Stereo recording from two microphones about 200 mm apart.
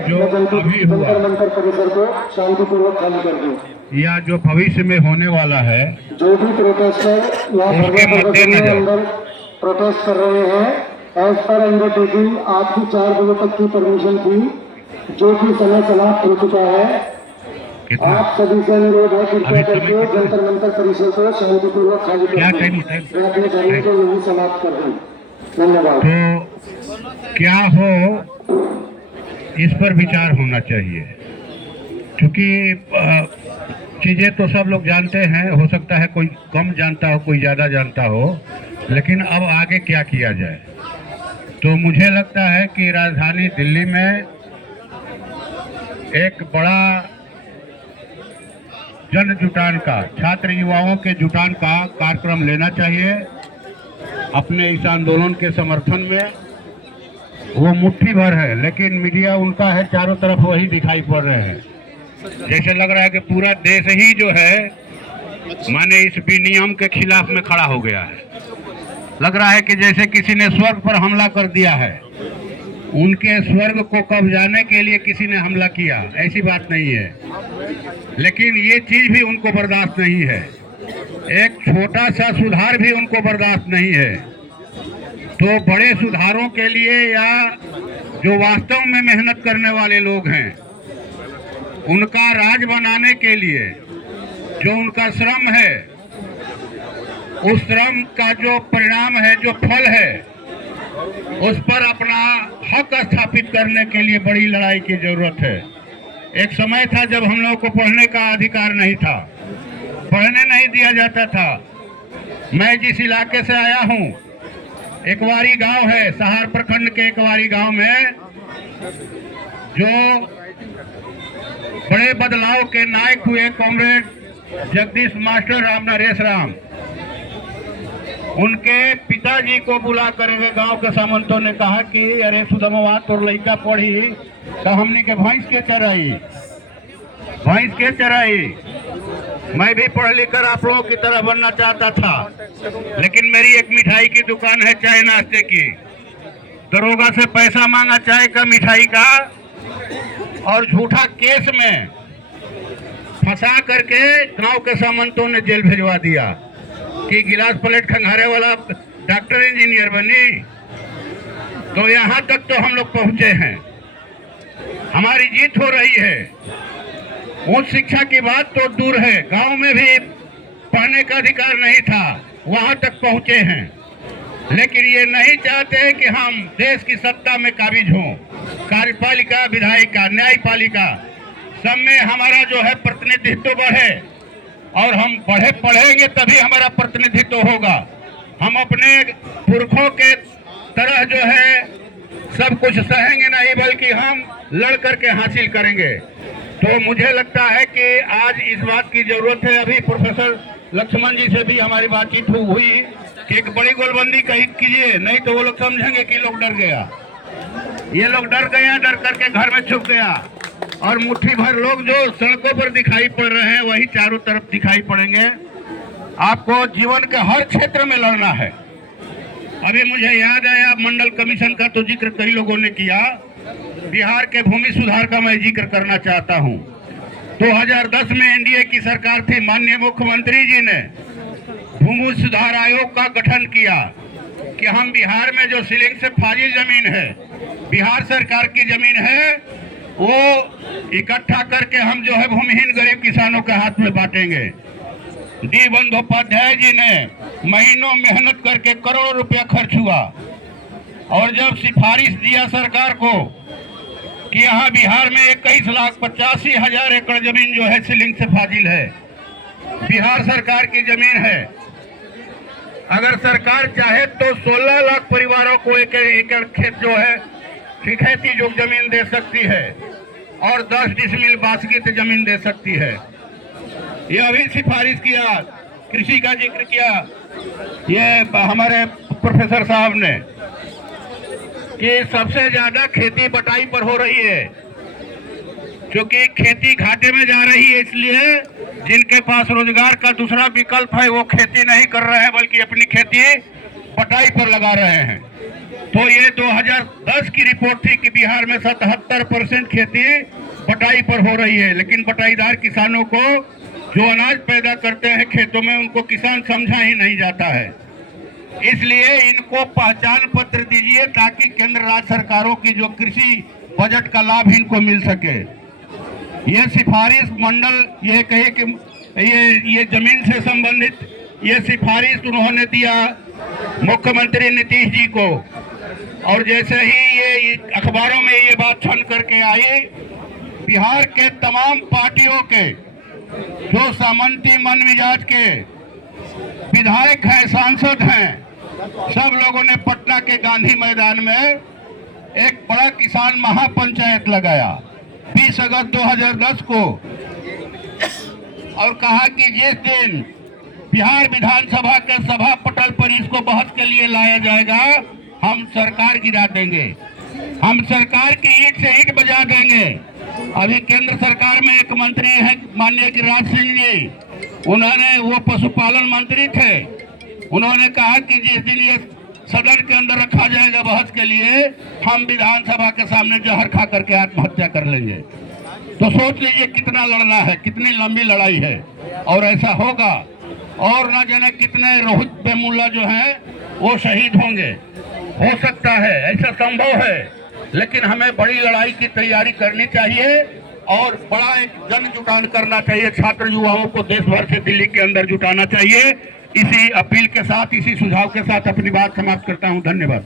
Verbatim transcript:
जो अभी हुआ शांतिपूर्वक खाली कर दो, या जो भविष्य में होने वाला है, जो भी प्रोटेस्ट है उसके मद्देनजर प्रोटेस्ट कर रहे हैं। एज पर अंडरटेकिंग आपकी चार बजे तक की परमिशन थी, जो कि समय समाप्त हो चुका है। आप सभी से अनुरोध है कृपया करके जंतर मंतर परिसर को शांतिपूर्वक खाली कर दें। मैं अपने कार्य को यही समाप्त कर दूं। धन्यवाद। तो क्या हो इस पर विचार होना चाहिए, क्योंकि चीज़ें तो सब लोग जानते हैं, हो सकता है कोई कम जानता हो कोई ज़्यादा जानता हो, लेकिन अब आगे क्या किया जाए। तो मुझे लगता है कि राजधानी दिल्ली में एक बड़ा जन जुटान का, छात्र युवाओं के जुटान का कार्यक्रम लेना चाहिए अपने इस आंदोलन के समर्थन में। वो मुट्ठी भर है, लेकिन मीडिया उनका है, चारों तरफ वही दिखाई पड़ रहे हैं। जैसे लग रहा है कि पूरा देश ही जो है माने इस विनियम के खिलाफ में खड़ा हो गया है। लग रहा है कि जैसे किसी ने स्वर्ग पर हमला कर दिया है, उनके स्वर्ग को कब्जाने के लिए किसी ने हमला किया, ऐसी बात नहीं है। लेकिन ये चीज़ भी उनको बर्दाश्त नहीं है, एक छोटा सा सुधार भी उनको बर्दाश्त नहीं है। तो बड़े सुधारों के लिए, या जो वास्तव में मेहनत करने वाले लोग हैं, उनका राज बनाने के लिए जो उनका श्रम है, उस श्रम का जो परिणाम है, जो फल है, उस पर अपना हक स्थापित करने के लिए बड़ी लड़ाई की जरूरत है। एक समय था जब हम लोगों को पढ़ने का अधिकार नहीं था, पढ़ने नहीं दिया जाता था। मैं जिस इलाके से आया हूँ, एकवारी गांव है, सहार प्रखंड के एकवारी गांव में, जो बड़े बदलाव के नायक हुए कॉमरेड जगदीश मास्टर राम नरेश राम, उनके पिताजी को बुला करके गांव के सामंतों ने कहा कि अरे सुदमवा तोर लड़का पढ़ी तो हमने के भैंस के चराई, भैंस के चराई। मैं भी पढ़ लिख कर आप लोगों की तरह बनना चाहता था, लेकिन मेरी एक मिठाई की दुकान है, चाय नाश्ते की। दरोगा से पैसा मांगा चाय का, मिठाई का, और झूठा केस में फंसा करके गांव के सामंतों ने जेल भिजवा दिया कि गिलास प्लेट खंगारे वाला डॉक्टर इंजीनियर बनी। तो यहाँ तक तो हम लोग पहुँचे हैं, हमारी जीत हो रही है। उच्च शिक्षा की बात तो दूर है, गांव में भी पढ़ने का अधिकार नहीं था, वहाँ तक पहुँचे हैं। लेकिन ये नहीं चाहते कि हम देश की सत्ता में काबिज हों। कार्यपालिका, विधायिका, न्यायपालिका, सब में हमारा जो है प्रतिनिधित्व बढ़े, और हम पढ़े पढ़ेंगे तभी हमारा प्रतिनिधित्व होगा। हम अपने पुरखों के तरह जो है सब कुछ सहेंगे नहीं, बल्कि हम लड़ करके हासिल करेंगे। तो मुझे लगता है कि आज इस बात की जरूरत है। अभी प्रोफेसर लक्ष्मण जी से भी हमारी बातचीत हुई कि एक बड़ी गोलबंदी कहीं कीजिए, नहीं तो वो लोग समझेंगे कि लोग डर गया, ये लोग डर गया, डर करके घर में छुप गया। और मुट्ठी भर लोग जो सड़कों पर दिखाई पड़ रहे हैं, वही चारों तरफ दिखाई पड़ेंगे। आपको जीवन के हर क्षेत्र में लड़ना है। अभी मुझे याद है, आप मंडल कमीशन का तो जिक्र कई लोगों ने किया, बिहार के भूमि सुधार का मैं जिक्र करना चाहता हूं। दो हज़ार दस में एनडीए की सरकार थी, माननीय मुख्यमंत्री जी ने भूमि सुधार आयोग का गठन किया कि हम बिहार में जो सीलिंग से फाजिल जमीन है, बिहार सरकार की जमीन है, वो इकट्ठा करके हम जो है भूमिहीन गरीब किसानों के हाथ में बांटेंगे। डी बंदोपाध्याय जी ने महीनों मेहनत करके करोड़ों रुपया खर्च हुआ और जब सिफारिश दिया सरकार को कि यहाँ बिहार में इक्कीस लाख पचासी हजार एकड़ जमीन जो है सीलिंग से फाजिल है, बिहार सरकार की जमीन है, अगर सरकार चाहे तो सोलह लाख परिवारों को एक एकड़ खेत जो है खेती योग्य जमीन दे सकती है और दस डिसमिल बासगीत जमीन दे सकती है। यह भी सिफारिश किया, कृषि का जिक्र किया ये हमारे प्रोफेसर साहब ने कि सबसे ज्यादा खेती बटाई पर हो रही है, क्योंकि खेती घाटे में जा रही है, इसलिए जिनके पास रोजगार का दूसरा विकल्प है वो खेती नहीं कर रहे हैं बल्कि अपनी खेती बटाई पर लगा रहे हैं। तो ये दो हज़ार दस की रिपोर्ट थी कि बिहार में सतहत्तर परसेंट खेती बटाई पर हो रही है, लेकिन बटाईदार किसानों को जो अनाज पैदा करते हैं खेतों में उनको किसान समझा ही नहीं जाता है। इसलिए इनको पहचान पत्र दीजिए ताकि केंद्र राज्य सरकारों की जो कृषि बजट का लाभ इनको मिल सके। यह सिफारिश मंडल यह कहे कि ये ये जमीन से संबंधित ये सिफारिश उन्होंने दिया मुख्यमंत्री नीतीश जी को, और जैसे ही ये अखबारों में ये बात छन करके आई, बिहार के तमाम पार्टियों के जो सामंती मन मिजाज के विधायक हैं, सांसद हैं, सब लोगों ने पटना के गांधी मैदान में एक बड़ा किसान महापंचायत लगाया बीस अगस्त दो हज़ार दस को और कहा कि जिस दिन बिहार विधानसभा के सभा पटल पर इसको बहस के लिए लाया जाएगा, हम सरकार गिरा देंगे, हम सरकार की ईंट से ईंट बजा देंगे। अभी केंद्र सरकार में एक मंत्री है माननीय गिरिराज सिंह जी, उन्होंने वो पशुपालन मंत्री थे, उन्होंने कहा कि जिस दिन ये सदन के अंदर रखा जाएगा बहस के लिए, हम विधानसभा के सामने जहर खा करके आत्महत्या कर लेंगे। तो सोच लीजिए कितना लड़ना है, कितनी लंबी लड़ाई है, और ऐसा होगा और न जाने कितने रोहित वेमुला जो हैं वो शहीद होंगे। हो सकता है, ऐसा संभव है, लेकिन हमें बड़ी लड़ाई की तैयारी करनी चाहिए और बड़ा एक जन जुटान करना चाहिए। छात्र युवाओं को देश भर से दिल्ली के अंदर जुटाना चाहिए। इसी अपील के साथ, इसी सुझाव के साथ अपनी बात समाप्त करता हूं। धन्यवाद।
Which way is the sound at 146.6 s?
40° left (ahead or behind).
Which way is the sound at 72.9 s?
45° right (ahead or behind).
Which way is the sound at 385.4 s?
55° right (ahead or behind).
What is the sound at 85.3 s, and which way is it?
A man's voice, 50° right (ahead or behind).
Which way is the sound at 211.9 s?
50° left (ahead or behind).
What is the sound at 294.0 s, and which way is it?
A man's voice, 20° right (ahead or behind).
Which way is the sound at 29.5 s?
45° right (ahead or behind).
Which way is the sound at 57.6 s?
15° right (ahead or behind).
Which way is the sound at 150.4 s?
15° right (ahead or behind).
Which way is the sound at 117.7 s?
50° right (ahead or behind).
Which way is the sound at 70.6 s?
10° right (ahead or behind).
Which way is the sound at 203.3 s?
40° right (ahead or behind).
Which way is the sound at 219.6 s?
45° right (ahead or behind).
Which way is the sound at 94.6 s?
50° right (ahead or behind).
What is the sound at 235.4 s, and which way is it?
A man's voice, 50° right (ahead or behind).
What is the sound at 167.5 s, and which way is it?
A man's voice, 50° right (ahead or behind).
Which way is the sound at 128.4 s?
45° right (ahead or behind).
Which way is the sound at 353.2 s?
25° right (ahead or behind).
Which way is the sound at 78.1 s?
50° right (ahead or behind).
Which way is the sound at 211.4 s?
40° left (ahead or behind).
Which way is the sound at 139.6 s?
10° left (ahead or behind).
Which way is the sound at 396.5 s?
15° left (ahead or behind).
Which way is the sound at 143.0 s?
45° left (ahead or behind).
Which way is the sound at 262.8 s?
60° right (ahead or behind).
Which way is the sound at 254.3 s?
30° right (ahead or behind).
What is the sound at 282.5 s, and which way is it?
A man's voice, 15° left (ahead or behind).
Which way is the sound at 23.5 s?
45° right (ahead or behind).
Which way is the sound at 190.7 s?
45° right (ahead or behind).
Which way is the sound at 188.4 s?
35° right (ahead or behind).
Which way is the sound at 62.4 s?
50° left (ahead or behind).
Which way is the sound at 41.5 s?
50° right (ahead or behind).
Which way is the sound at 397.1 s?
10° right (ahead or behind).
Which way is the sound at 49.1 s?
50° right (ahead or behind).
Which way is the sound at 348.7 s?
20° right (ahead or behind).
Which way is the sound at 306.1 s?
45° right (ahead or behind).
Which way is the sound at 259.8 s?
50° right (ahead or behind).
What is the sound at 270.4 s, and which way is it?
A man's voice, 55° right (ahead or behind).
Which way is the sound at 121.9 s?
50° right (ahead or behind).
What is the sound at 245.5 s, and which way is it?
A man's voice, 35° right (ahead or behind).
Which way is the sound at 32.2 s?
45° right (ahead or behind).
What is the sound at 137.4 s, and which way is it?
A man's voice, 10° right (ahead or behind).